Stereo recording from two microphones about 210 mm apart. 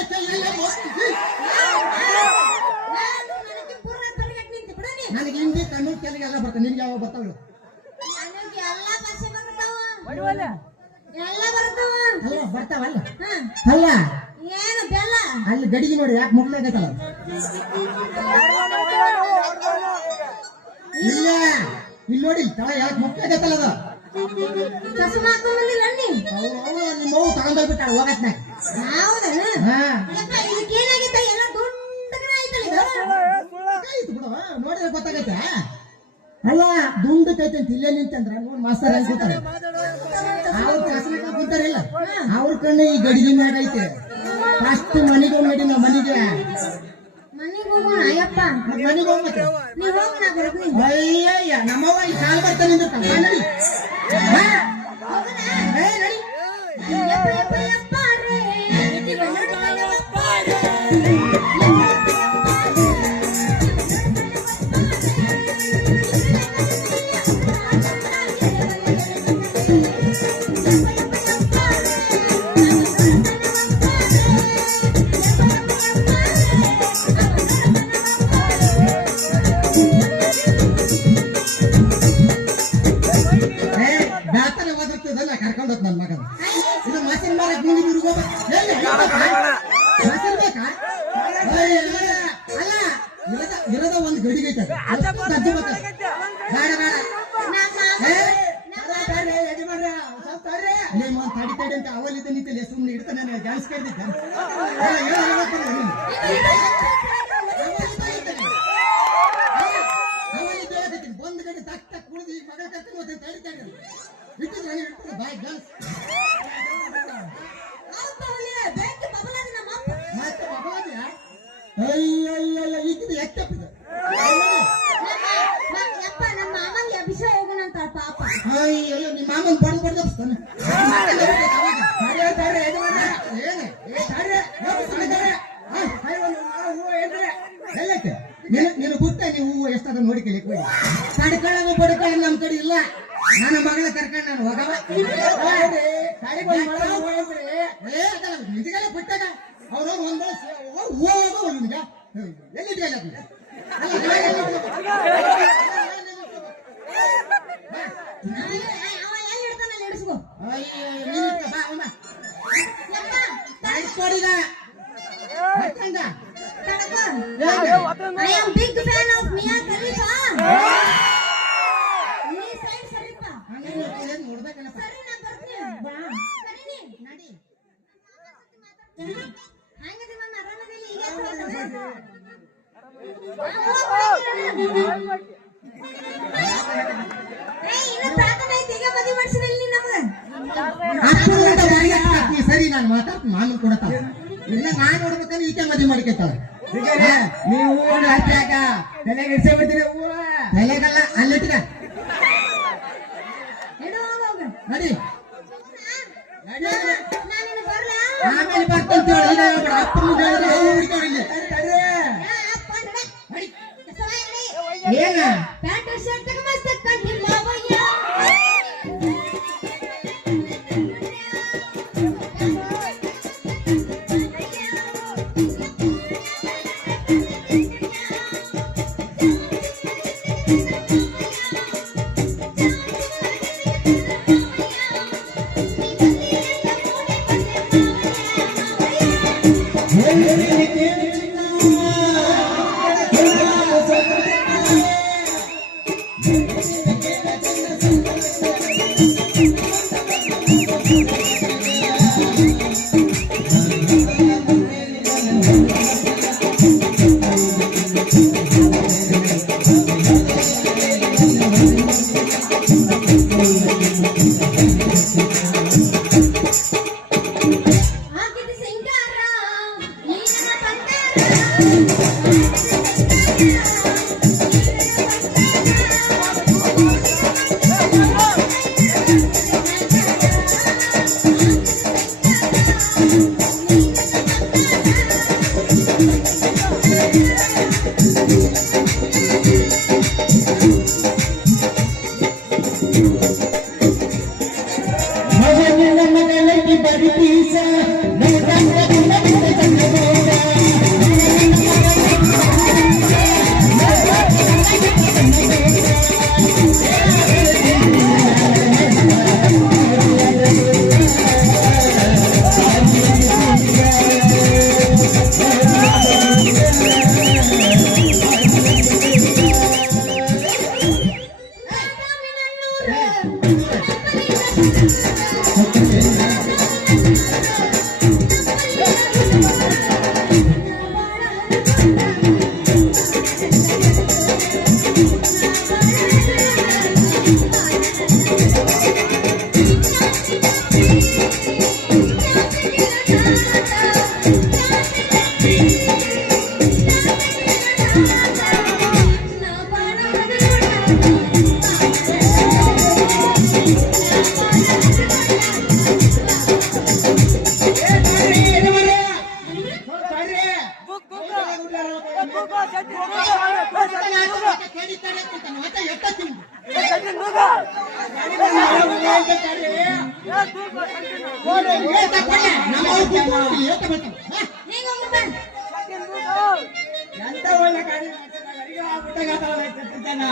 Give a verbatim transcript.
ನನಗೆ ಹಿಂದಿ ಕನ್ನಡ ತೆಲುಗು ಎಲ್ಲ ಬರ್ತದೆ. ನಿನ್ಗೆ ಯಾವ ಬರ್ತಾವ? ಬರ್ತಾವಲ್ಲ ಅಲ್ಲ ಏನು ಬೆಲ್ಲ ಅಲ್ಲಿ ಗಡಿಗೆ ನೋಡಿ ಯಾಕೆ ಮುಟ್ಲಾಗತ್ತಲ್ಲ ಇಲ್ಲ ಇಲ್ಲಿ ನೋಡಿ ತಳ ಯಾಕೆ ಮುಟ್ಲಾಗತ್ತಲ್ಲ ಅದು ನಿಮ್ಮ ಮಗು ತಗೊಂಡೋಗ್ಬಿಟ್ಟಾಳ ಹೋಗತ್ನಾಗ. ನೋಡಿದ್ರೆ ಗೊತ್ತಾಗೈತೆ. ಅಲ್ಲ ದುಂಡು ಕೈತಂತ ಇಲ್ಲೇ ನಿಂತಂದ್ರ ನೋಡ್ ಮಾಸ್ತರ್ ಅನ್ಕೋತಾರೆ ಅವ್ರ ಕಸಲಿಕ ಕುಂತಾರಿಲ್ಲ ಅವ್ರ ಕಣ್ಣು ಈ ಗಡಿಗೆ ಮ್ಯಾಗ ಐತೆ. ಫಸ್ಟ್ ಮನೆಗೆ ಹೋಗಿ ನಡಿ ನಾವು ಮನೆಗೆ ಮನೆಗೆ ಹೋಗ್ಬೇಕು. ಅಯ್ಯಯ್ಯ ನಮ್ಮವ್ವ ಈ ಕಾಲ ಬರ್ತಾ ನಿಂದಿರ್ತಾನ ನಡಿ ಕರ್ಕೊಂಡೋದ್ ನನ್ ಮಗ ಇದು ಮಾಸಿನ ಮಾರಕ್ ನಿಂಗೆ ಅಲ್ಲ ಇರದ ಇರದ ಒಂದ್ ಗಡಿಗೆ ಐತೆ ತಡಿ ತಡಿ ಅಂತ ಅವಲಿದ್ದ ನಿಂತಿಲ್ಲ ಸುಮ್ನೆ ಇಡ್ತಾನೆ ಡ್ಯಾನ್ಸ್ ಕೇಳ್ತಿದ್ದೆ ಒಂದ್ ಗಡಿ ತಕ್ ತಕ್ ಕುಳಿದು ಮಗ ಕರ್ಕೊಂಡು ಹೋಗ್ತೇನೆ ತಡಿ ತಡಿ ಇಟ್ಟಿದ್ರೆ ಇಟ್ಟು ಬಾಯ್ ಡ್ಯಾನ್ಸ್ ಮತ್ತೆ ಬಬಲಾದಿಯಾ ಅಯ್ಯಯ್ಯ ಈಗಿದ ಎತ್ತಪ್ಪಿದೆ ಯಪ್ಪ ನಮ್ಮ ಮಾಮನಿಗೆ ಅಭಿಷೇಕ ಹೋಗೋಣ ಅಂತ ಪಾಪ ಅಯ್ಯಯ್ಯ ನಿಮ್ಮ ಮಾಮನ್ ಬಡ್ದು ಬಡ್ದು ಬಸ್ತಾನೆ ಅರೆ ಅರೆ ಏನು ಏ ಅರೆ ಅರೆ ಹೂವು ಏನ್ರೆ ಎಲ್ಲಕ್ಕೆ ನೀನು ಗುಟ್ಟ ನೀವು ಹೂವು ಎಷ್ಟಾದ ನೋಡಿ ಕೇಳಿ ಪಡ್ಕೊಳ್ಳೋದು ಪಡ್ಕೊಳ್ಳೋ ನಮ್ಮ ಕಡೆ ಇಲ್ಲ. ನನ್ನ ಮಗಳ ಕರ್ಕೊಂಡು ನಾನು ಹೋಗವ ನಿಜಗೆಲ್ಲ ಬಿಟ್ಟಾಗ ಅವ್ರು ಒಂದ್ ಹೋಗೋ ನಿಮ್ಗೆ ಎಲ್ಲಿದ್ಯಲ್ಲ ಸರಿ ನಾನು ಮಾತಾಡ್ತೀನಿ ಮಾಮೂಲು ಕೊಡತಾಳ ಇಲ್ಲ ನಾನ್ ನೋಡ್ಬೇಕಂದ್ರೆ ಈಕೆ ಮದುವೆ ಮಾಡಿಕೊತಾಳ ನೀವು ಹಾಕ್ಯಾಕ ತಲೆಗೆ ಇಡ್ಸಬಿಡ್ತೀರಿ ಹೂವ ತಲೆಗಲ್ಲ ಅಲ್ಲಿಟ್ಟ ನಡಿ ಆಮೇಲೆ ಬರ್ತಂತ ಏನ ಪ್ಯಾಂಟ್ ಶರ್ಟ್ ಮಸ್ತ್ ಕಂಡಿಲ್ಲ ಅವಯ್ಯ ఎంత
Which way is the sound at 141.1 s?
45° right (ahead or behind).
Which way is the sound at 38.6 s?
45° right (ahead or behind).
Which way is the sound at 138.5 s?
45° right (ahead or behind).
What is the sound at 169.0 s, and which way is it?
Children playing, 45° right (ahead or behind).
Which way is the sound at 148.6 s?
45° right (ahead or behind).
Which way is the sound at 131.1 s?
45° right (ahead or behind).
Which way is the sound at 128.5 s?
50° right (ahead or behind).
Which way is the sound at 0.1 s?
50° right (ahead or behind).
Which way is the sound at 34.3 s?
50° right (ahead or behind).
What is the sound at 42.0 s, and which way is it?
A man's voice, 45° right (ahead or behind).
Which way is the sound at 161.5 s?
45° right (ahead or behind).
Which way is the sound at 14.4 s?
45° right (ahead or behind).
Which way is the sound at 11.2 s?
45° right (ahead or behind).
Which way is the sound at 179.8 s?
50° right (ahead or behind).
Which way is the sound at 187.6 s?
50° right (ahead or behind).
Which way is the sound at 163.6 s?
45° right (ahead or behind).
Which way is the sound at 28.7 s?
45° right (ahead or behind).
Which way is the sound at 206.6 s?
50° right (ahead or behind).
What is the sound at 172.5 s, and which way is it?
Children playing, 45° right (ahead or behind).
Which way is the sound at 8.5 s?
45° right (ahead or behind).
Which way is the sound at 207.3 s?
50° right (ahead or behind).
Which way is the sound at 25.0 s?
50° right (ahead or behind).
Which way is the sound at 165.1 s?
40° right (ahead or behind).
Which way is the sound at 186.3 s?
50° right (ahead or behind).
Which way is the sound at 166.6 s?
45° right (ahead or behind).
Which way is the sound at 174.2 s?
45° right (ahead or behind).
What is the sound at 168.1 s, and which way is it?
Speech, 45° right (ahead or behind).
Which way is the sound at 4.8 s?
45° right (ahead or behind).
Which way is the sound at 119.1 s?
45° right (ahead or behind).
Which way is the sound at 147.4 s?
45° right (ahead or behind).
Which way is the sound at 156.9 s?
55° right (ahead or behind).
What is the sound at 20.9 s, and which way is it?
A child's voice, 45° right (ahead or behind).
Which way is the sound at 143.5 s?
45° right (ahead or behind).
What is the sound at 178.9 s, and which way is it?
Music, 50° right (ahead or behind).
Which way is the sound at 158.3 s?
45° right (ahead or behind).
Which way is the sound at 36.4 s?
45° right (ahead or behind).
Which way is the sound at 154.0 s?
45° right (ahead or behind).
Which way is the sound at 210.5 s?
50° right (ahead or behind).